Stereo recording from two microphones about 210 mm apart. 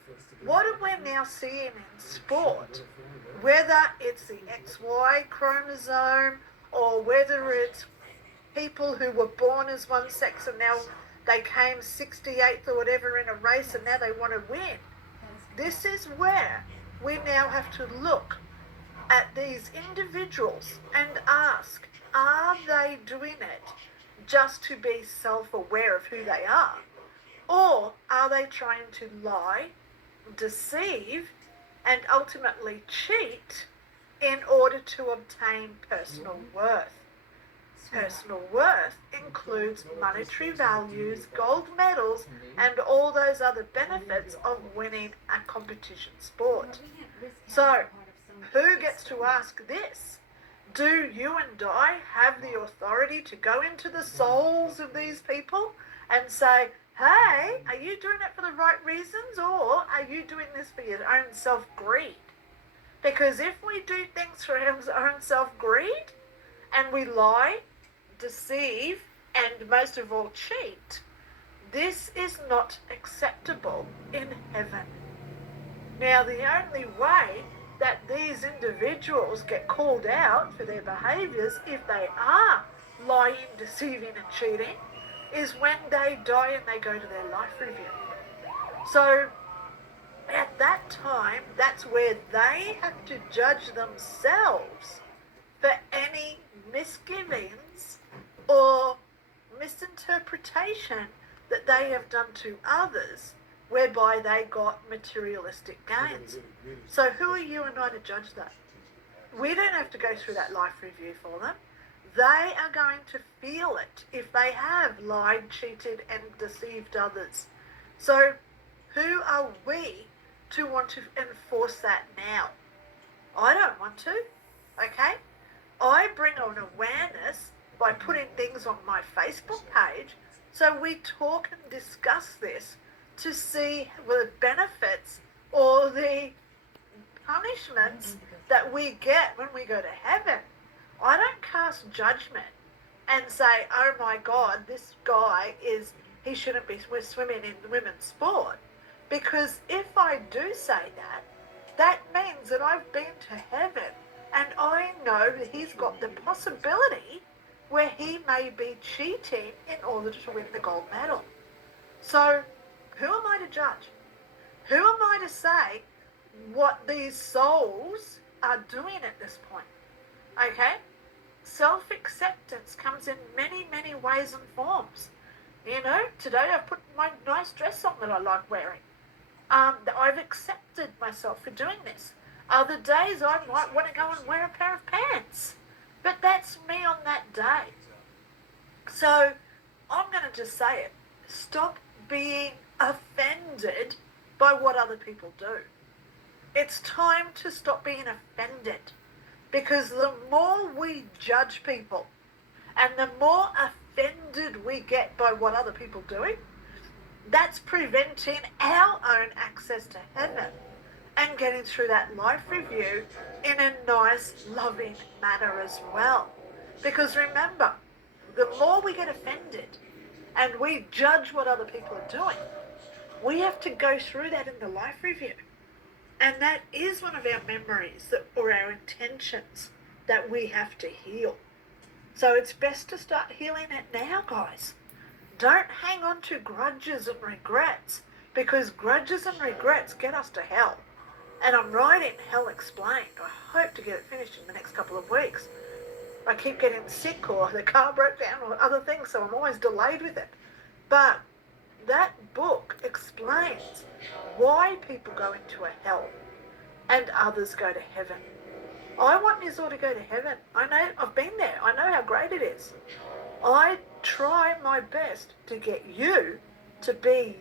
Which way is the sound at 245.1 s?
15° right (ahead or behind).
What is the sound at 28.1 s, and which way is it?
A woman's voice, 15° right (ahead or behind).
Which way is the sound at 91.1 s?
15° right (ahead or behind).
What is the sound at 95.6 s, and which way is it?
A woman's voice, 15° right (ahead or behind).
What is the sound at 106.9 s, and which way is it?
A woman's voice, 15° right (ahead or behind).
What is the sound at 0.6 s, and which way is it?
A woman's voice, 15° right (ahead or behind).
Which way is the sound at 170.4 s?
25° right (ahead or behind).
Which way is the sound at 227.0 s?
45° right (ahead or behind).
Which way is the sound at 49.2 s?
15° right (ahead or behind).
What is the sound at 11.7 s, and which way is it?
A woman's voice, 15° right (ahead or behind).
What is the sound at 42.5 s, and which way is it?
A woman's voice, 15° right (ahead or behind).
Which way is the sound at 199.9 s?
30° right (ahead or behind).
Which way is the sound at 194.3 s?
25° right (ahead or behind).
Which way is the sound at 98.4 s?
30° right (ahead or behind).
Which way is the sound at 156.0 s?
25° right (ahead or behind).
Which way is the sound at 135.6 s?
30° right (ahead or behind).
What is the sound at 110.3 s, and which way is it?
A woman's voice, 15° right (ahead or behind).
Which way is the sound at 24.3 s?
20° right (ahead or behind).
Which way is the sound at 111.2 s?
40° right (ahead or behind).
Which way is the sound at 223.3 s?
20° right (ahead or behind).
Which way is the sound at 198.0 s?
25° right (ahead or behind).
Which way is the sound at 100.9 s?
20° right (ahead or behind).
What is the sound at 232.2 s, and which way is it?
A woman's voice, 15° right (ahead or behind).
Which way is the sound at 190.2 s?
15° right (ahead or behind).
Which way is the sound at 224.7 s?
35° right (ahead or behind).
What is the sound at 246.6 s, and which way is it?
A woman's voice, 20° right (ahead or behind).